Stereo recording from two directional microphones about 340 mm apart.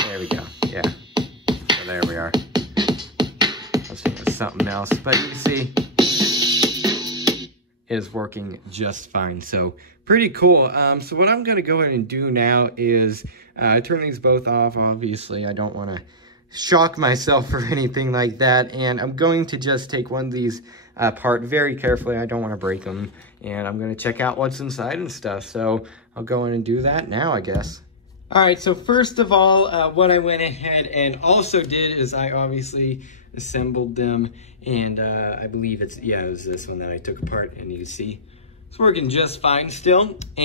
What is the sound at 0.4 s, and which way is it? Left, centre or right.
Music, centre.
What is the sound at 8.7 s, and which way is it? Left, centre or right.
A man's voice, right.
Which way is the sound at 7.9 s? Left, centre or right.
Centre.